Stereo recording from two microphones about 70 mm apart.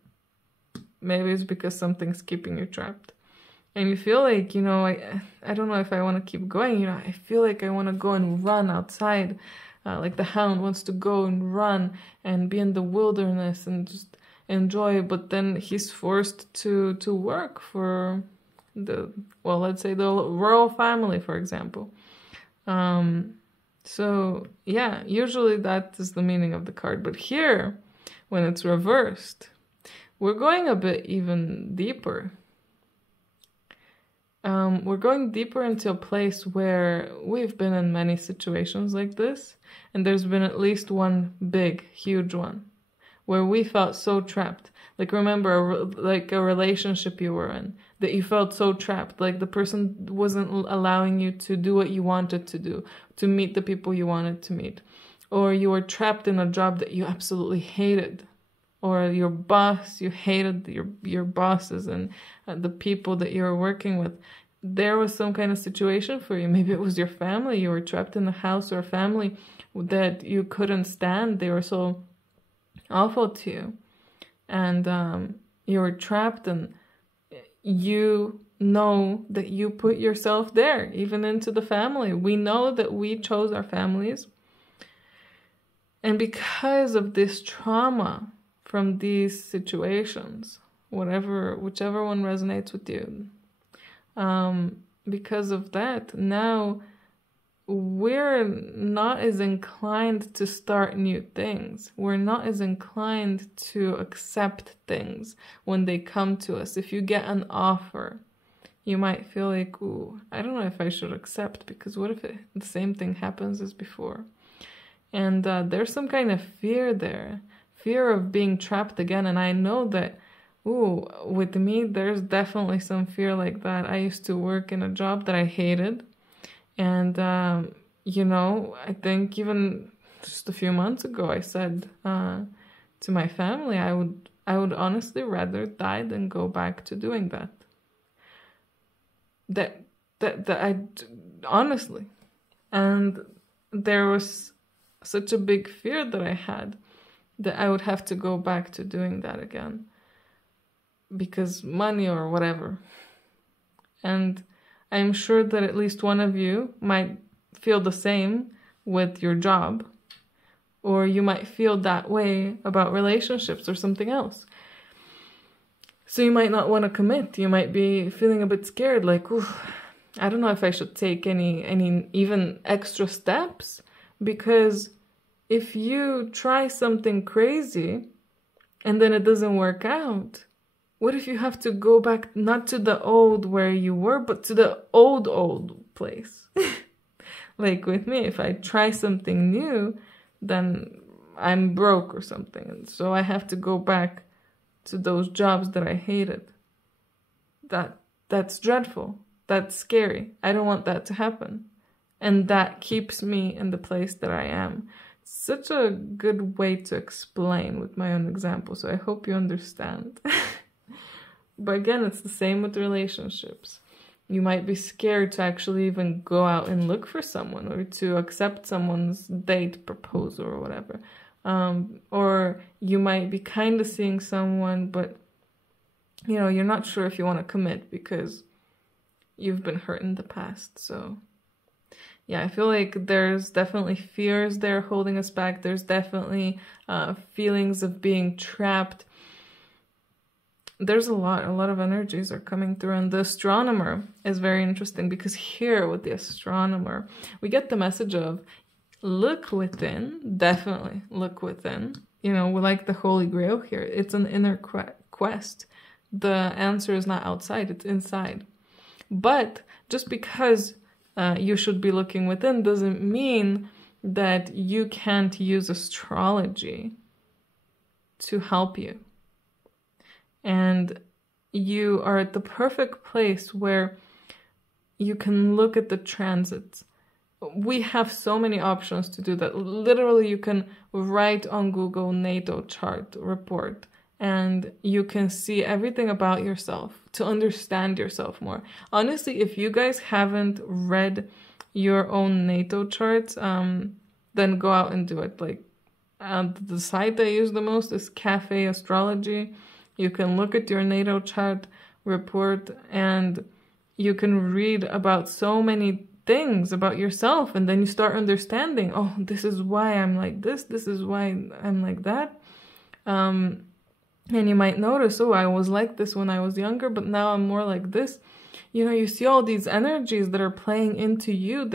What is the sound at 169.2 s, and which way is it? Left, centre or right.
Speech, right.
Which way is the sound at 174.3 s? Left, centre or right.
Right.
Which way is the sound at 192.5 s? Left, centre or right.
Right.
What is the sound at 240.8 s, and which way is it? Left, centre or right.
Speech, right.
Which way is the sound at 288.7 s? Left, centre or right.
Centre.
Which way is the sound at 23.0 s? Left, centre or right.
Centre.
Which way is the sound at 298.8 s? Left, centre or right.
Right.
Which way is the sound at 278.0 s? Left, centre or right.
Right.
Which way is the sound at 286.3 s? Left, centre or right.
Centre.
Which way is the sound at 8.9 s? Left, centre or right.
Right.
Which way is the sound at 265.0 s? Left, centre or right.
Centre.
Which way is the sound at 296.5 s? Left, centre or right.
Centre.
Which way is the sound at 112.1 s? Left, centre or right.
Centre.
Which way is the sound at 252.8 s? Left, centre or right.
Left.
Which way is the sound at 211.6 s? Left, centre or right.
Right.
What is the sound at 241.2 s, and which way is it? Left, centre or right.
Speech, right.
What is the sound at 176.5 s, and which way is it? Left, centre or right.
Speech, right.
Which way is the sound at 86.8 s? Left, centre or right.
Centre.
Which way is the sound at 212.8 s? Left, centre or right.
Centre.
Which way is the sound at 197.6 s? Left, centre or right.
Right.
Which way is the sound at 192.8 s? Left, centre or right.
Right.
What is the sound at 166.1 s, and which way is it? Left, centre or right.
Speech, right.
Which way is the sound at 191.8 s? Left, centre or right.
Right.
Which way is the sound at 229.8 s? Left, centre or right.
Centre.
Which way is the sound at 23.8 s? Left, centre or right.
Centre.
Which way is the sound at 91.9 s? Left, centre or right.
Centre.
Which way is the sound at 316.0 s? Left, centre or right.
Right.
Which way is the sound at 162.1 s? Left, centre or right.
Right.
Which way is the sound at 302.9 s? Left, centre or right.
Centre.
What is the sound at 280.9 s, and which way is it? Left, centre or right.
Speech, right.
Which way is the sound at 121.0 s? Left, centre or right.
Centre.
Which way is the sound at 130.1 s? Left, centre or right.
Right.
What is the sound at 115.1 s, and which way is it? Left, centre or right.
Speech, centre.